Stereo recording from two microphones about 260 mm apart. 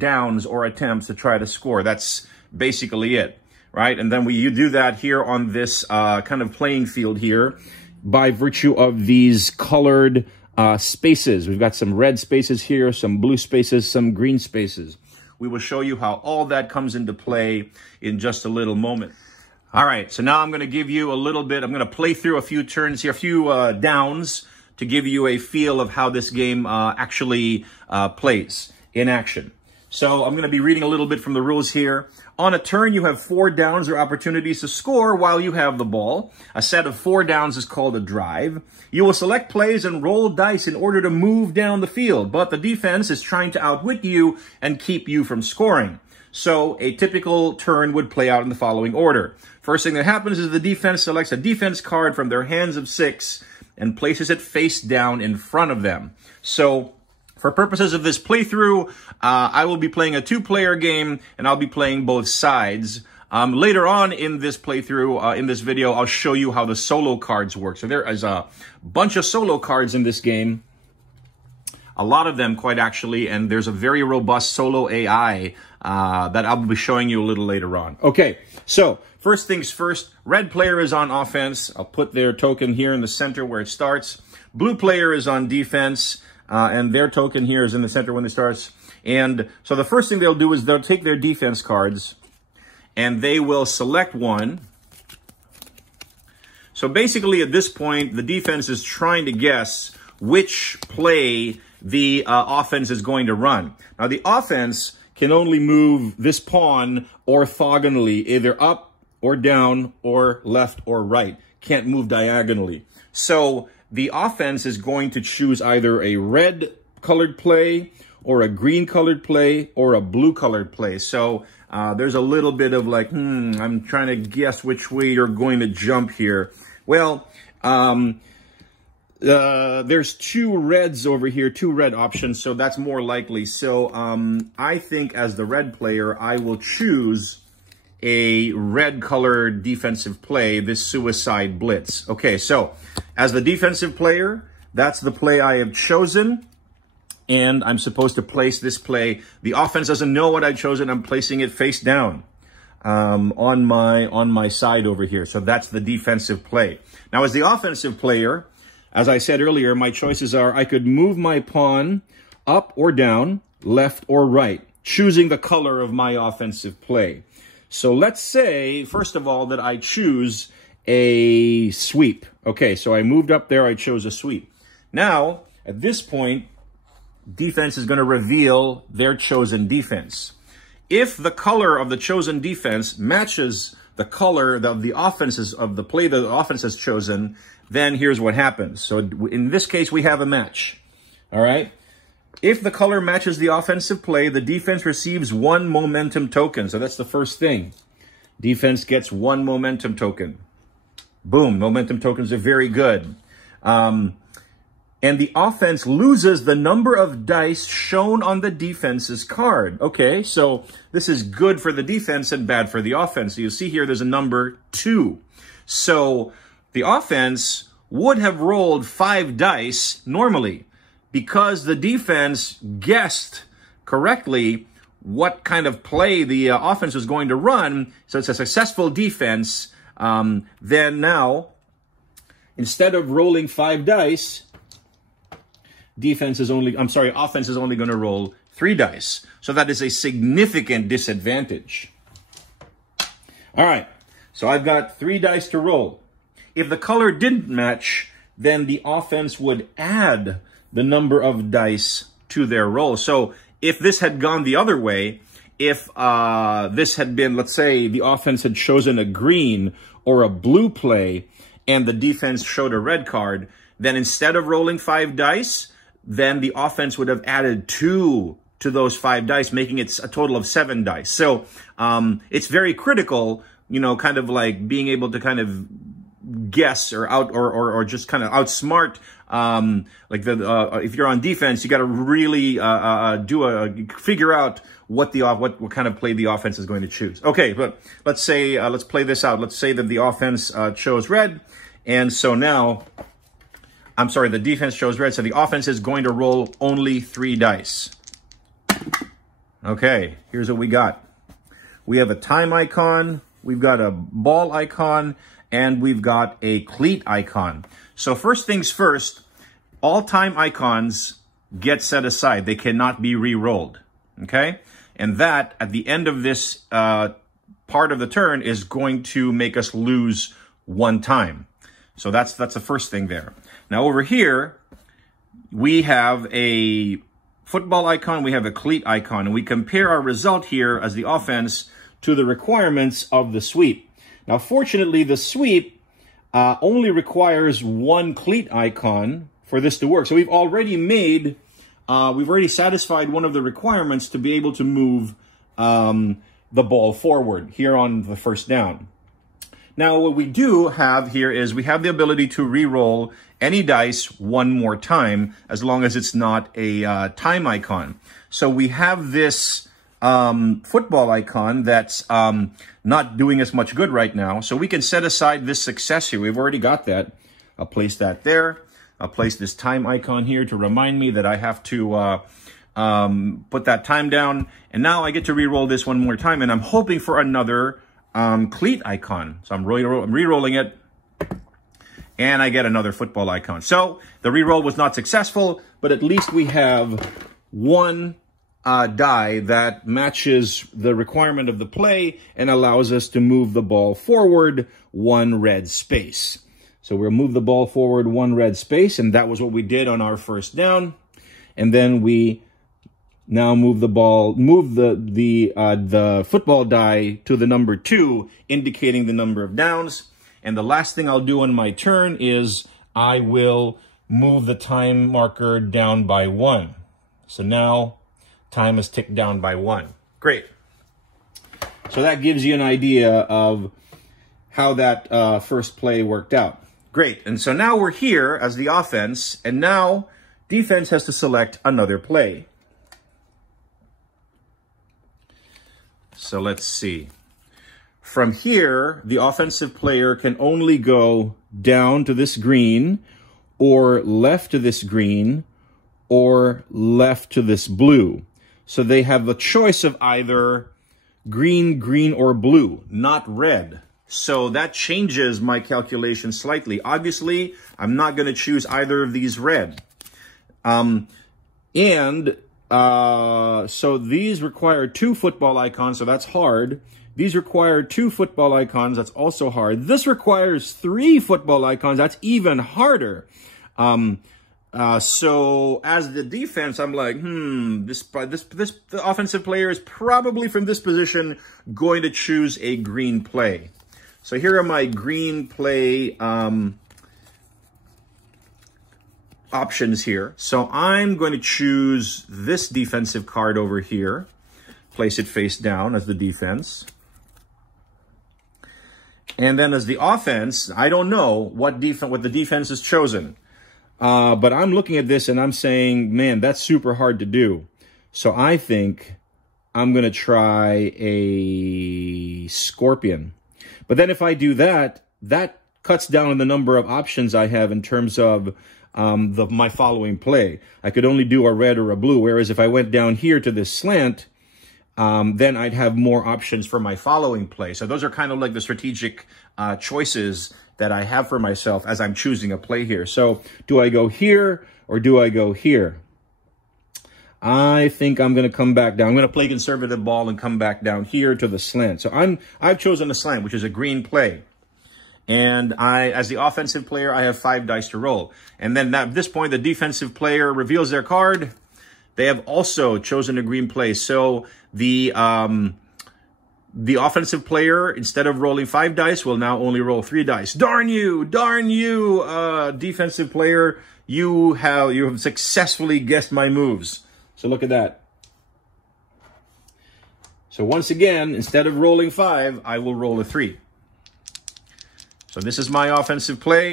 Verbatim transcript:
downs or attempts to try to score. That's basically it, right? And then we you do that here on this uh, kind of playing field here by virtue of these colored uh, spaces. We've got some red spaces here, some blue spaces, some green spaces. We will show you how all that comes into play in just a little moment. All right, so now I'm going to give you a little bit, I'm going to play through a few turns here, a few uh, downs to give you a feel of how this game uh, actually uh, plays in action. So I'm going to be reading a little bit from the rules here. On a turn, you have four downs or opportunities to score while you have the ball. A set of four downs is called a drive. You will select plays and roll dice in order to move down the field, but the defense is trying to outwit you and keep you from scoring. So a typical turn would play out in the following order. First thing that happens is the defense selects a defense card from their hands of six and places it face down in front of them. So for purposes of this playthrough, uh, I will be playing a two-player game, and I'll be playing both sides. Um, later on in this playthrough, uh, in this video, I'll show you how the solo cards work. So there is a bunch of solo cards in this game, a lot of them quite actually, and there's a very robust solo A I uh, that I'll be showing you a little later on. Okay, so first things first, red player is on offense. I'll put their token here in the center where it starts. Blue player is on defense. Uh, and their token here is in the center when it starts. And so the first thing they'll do is they'll take their defense cards and they will select one. So basically at this point, the defense is trying to guess which play the uh, offense is going to run. Now the offense can only move this pawn orthogonally, either up or down or left or right. Can't move diagonally. So the offense is going to choose either a red colored play or a green colored play or a blue colored play. So uh, there's a little bit of like, hmm, I'm trying to guess which way you're going to jump here. Well, um, uh, there's two reds over here, two red options, so that's more likely. So um, I think as the red player, I will choose a red colored defensive play, this suicide blitz. Okay, so as the defensive player, that's the play I have chosen, and I'm supposed to place this play. The offense doesn't know what I've chosen. I'm placing it face down um, on my on my side over here. So that's the defensive play. Now, as the offensive player, as I said earlier, my choices are I could move my pawn up or down, left or right, choosing the color of my offensive play. So let's say, first of all, that I choose a sweep. Okay, so I moved up there, I chose a sweep. Now, at this point, defense is going to reveal their chosen defense. If the color of the chosen defense matches the color of the offenses of the play the offense has chosen, then here's what happens. So in this case, we have a match. All right. If the color matches the offensive play, the defense receives one momentum token. So that's the first thing. Defense gets one momentum token. Boom. Momentum tokens are very good. Um, and the offense loses the number of dice shown on the defense's card. Okay, so this is good for the defense and bad for the offense. So you see here, there's a number two. So the offense would have rolled five dice normally, because the defense guessed correctly what kind of play the uh, offense was going to run. So it's a successful defense. Um, then now, instead of rolling five dice, defense is only, I'm sorry, offense is only going to roll three dice. So that is a significant disadvantage. All right, so I've got three dice to roll. If the color didn't match, then the offense would add the number of dice to their roll. So if this had gone the other way, if uh, this had been, let's say the offense had chosen a green or a blue play and the defense showed a red card, then instead of rolling five dice, then the offense would have added two to those five dice, making it a total of seven dice. So um, it's very critical, you know, kind of like being able to kind of guess or out or or, or just kind of outsmart. Um, like the uh, if you're on defense, you got to really uh, uh, do a figure out what the what what kind of play the offense is going to choose. Okay, but let's say uh, let's play this out. Let's say that the offense uh, chose red, and so now I'm sorry, the defense chose red, so the offense is going to roll only three dice. Okay, here's what we got. We have a time icon, we've got a ball icon, and we've got a cleat icon. So first things first, all time icons get set aside. They cannot be re-rolled, okay? And that, at the end of this uh, part of the turn, is going to make us lose one time. So that's, that's the first thing there. Now over here, we have a football icon, we have a cleat icon, and we compare our result here as the offense to the requirements of the sweep. Now, fortunately, the sweep uh, only requires one cleat icon for this to work. So we've already made, uh, we've already satisfied one of the requirements to be able to move um, the ball forward here on the first down. Now, what we do have here is we have the ability to re-roll any dice one more time, as long as it's not a uh, time icon. So we have this um, football icon that's um, not doing as much good right now. So we can set aside this success here. We've already got that. I'll place that there. I'll place this time icon here to remind me that I have to uh, um, put that time down. And now I get to re-roll this one more time, and I'm hoping for another Um, cleat icon. So I'm re-rolling it, and I get another football icon. So the re-roll was not successful, but at least we have one uh, die that matches the requirement of the play and allows us to move the ball forward one red space. So we'll move the ball forward one red space, and that was what we did on our first down. And then we now move the ball, move the the uh, the football die to the number two, indicating the number of downs. And the last thing I'll do on my turn is I will move the time marker down by one. So now time is ticked down by one. Great. So that gives you an idea of how that uh, first play worked out. Great. And so now we're here as the offense, and now defense has to select another play. So let's see. From here, the offensive player can only go down to this green, or left to this green, or left to this blue. So they have a choice of either green, green, or blue, not red. So that changes my calculation slightly. Obviously, I'm not going to choose either of these red. Um, and... Uh, so these require two football icons, so that's hard. These require two football icons, that's also hard. This requires three football icons, that's even harder. Um, uh, so as the defense, I'm like, hmm, this, this, this, the offensive player is probably from this position going to choose a green play. So here are my green play, um, options here. So I'm going to choose this defensive card over here, place it face down as the defense. And then as the offense, I don't know what defense, what the defense has chosen. Uh, but I'm looking at this and I'm saying, man, that's super hard to do. So I think I'm going to try a scorpion. But then if I do that, that cuts down on the number of options I have in terms of Um, the, my following play. I could only do a red or a blue, whereas if I went down here to this slant, um, then I'd have more options for my following play. So those are kind of like the strategic uh, choices that I have for myself as I'm choosing a play here. So do I go here or do I go here? I think I'm going to come back down. I'm going to play conservative ball and come back down here to the slant. So I'm, I've chosen a slant, which is a green play. And I, as the offensive player, I have five dice to roll. And then at this point, the defensive player reveals their card. They have also chosen a green play. So the um, the offensive player, instead of rolling five dice, will now only roll three dice. Darn you! Darn you, uh, defensive player! You have you have successfully guessed my moves. So look at that. So once again, instead of rolling five, I will roll a three. So this is my offensive play.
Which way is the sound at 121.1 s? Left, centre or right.
Centre.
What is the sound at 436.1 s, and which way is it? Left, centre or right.
Speech, centre.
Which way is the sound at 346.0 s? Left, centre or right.
Left.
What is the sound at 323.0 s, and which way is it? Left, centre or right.
Speech, centre.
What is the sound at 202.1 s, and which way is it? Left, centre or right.
Speech, centre.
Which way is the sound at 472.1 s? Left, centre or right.
Left.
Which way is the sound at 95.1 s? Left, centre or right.
Centre.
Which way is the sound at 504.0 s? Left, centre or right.
Left.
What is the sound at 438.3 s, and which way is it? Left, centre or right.
Speech, centre.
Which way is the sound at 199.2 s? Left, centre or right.
Centre.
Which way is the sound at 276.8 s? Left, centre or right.
Centre.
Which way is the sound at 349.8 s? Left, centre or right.
Left.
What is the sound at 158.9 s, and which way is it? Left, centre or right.
Speech, left.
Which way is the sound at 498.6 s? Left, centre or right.
Centre.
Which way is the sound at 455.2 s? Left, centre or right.
Centre.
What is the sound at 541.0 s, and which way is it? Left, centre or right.
Speech, left.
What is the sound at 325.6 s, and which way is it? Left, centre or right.
Speech, centre.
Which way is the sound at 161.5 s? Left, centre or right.
Left.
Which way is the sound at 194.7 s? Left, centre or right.
Centre.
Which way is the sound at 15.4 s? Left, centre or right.
Centre.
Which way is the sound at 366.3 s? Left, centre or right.
Centre.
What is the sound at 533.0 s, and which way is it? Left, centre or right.
Speech, left.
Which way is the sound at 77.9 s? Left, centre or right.
Left.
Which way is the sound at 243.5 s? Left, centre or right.
Left.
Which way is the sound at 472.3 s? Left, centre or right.
Left.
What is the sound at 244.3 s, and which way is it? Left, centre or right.
Speech, centre.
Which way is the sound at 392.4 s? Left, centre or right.
Left.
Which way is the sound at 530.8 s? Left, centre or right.
Centre.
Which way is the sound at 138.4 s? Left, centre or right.
Centre.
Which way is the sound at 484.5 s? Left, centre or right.
Centre.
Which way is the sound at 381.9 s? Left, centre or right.
Centre.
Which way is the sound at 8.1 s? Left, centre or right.
Left.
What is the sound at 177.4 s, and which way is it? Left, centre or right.
Speech, centre.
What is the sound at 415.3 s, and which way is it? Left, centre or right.
Speech, right.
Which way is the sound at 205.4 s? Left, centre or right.
Centre.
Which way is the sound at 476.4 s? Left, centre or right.
Centre.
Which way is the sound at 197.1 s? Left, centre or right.
Left.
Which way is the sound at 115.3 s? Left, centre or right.
Left.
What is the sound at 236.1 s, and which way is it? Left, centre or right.
Speech, left.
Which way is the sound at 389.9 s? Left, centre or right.
Left.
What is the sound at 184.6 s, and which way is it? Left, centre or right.
Speech, centre.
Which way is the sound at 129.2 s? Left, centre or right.
Left.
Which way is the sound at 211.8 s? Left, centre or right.
Centre.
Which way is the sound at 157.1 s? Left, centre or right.
Centre.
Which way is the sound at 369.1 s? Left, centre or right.
Centre.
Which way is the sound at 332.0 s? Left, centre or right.
Left.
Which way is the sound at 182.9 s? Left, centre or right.
Centre.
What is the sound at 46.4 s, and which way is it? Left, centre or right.
Speech, centre.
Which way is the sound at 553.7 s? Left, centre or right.
Centre.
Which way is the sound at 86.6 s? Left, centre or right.
Centre.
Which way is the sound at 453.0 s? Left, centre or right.
Left.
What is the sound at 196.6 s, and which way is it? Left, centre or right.
Speech, centre.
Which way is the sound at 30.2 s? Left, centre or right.
Centre.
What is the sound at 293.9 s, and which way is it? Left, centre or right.
Speech, centre.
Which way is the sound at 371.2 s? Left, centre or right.
Centre.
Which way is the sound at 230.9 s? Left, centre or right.
Centre.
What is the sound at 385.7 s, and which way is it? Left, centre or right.
Speech, left.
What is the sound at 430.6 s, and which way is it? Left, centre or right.
Speech, centre.